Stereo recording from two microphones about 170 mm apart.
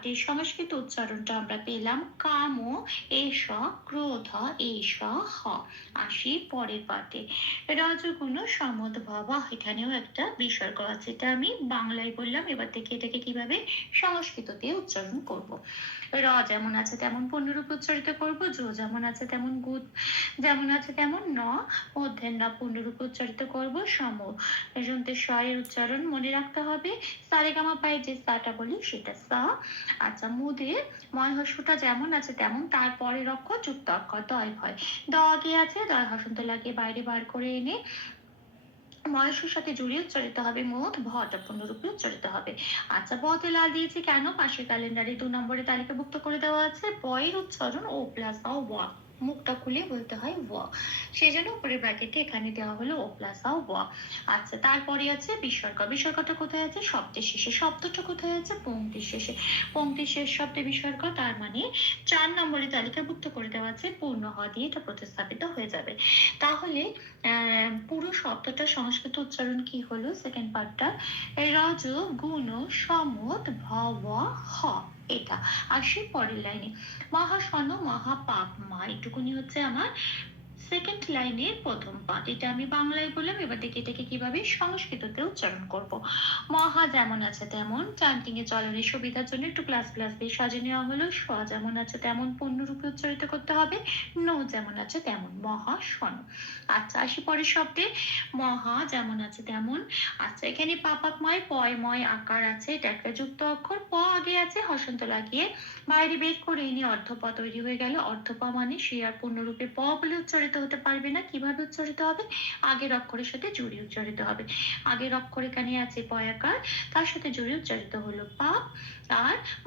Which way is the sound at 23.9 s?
35° left (ahead or behind).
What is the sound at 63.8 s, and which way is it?
A woman's voice, 30° left (ahead or behind).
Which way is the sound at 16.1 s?
30° left (ahead or behind).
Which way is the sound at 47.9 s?
20° left (ahead or behind).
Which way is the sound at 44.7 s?
40° left (ahead or behind).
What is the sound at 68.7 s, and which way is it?
A woman's voice, 20° left (ahead or behind).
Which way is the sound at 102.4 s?
65° left (ahead or behind).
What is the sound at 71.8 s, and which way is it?
A woman's voice, 30° left (ahead or behind).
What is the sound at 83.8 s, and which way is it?
A woman's voice, 40° left (ahead or behind).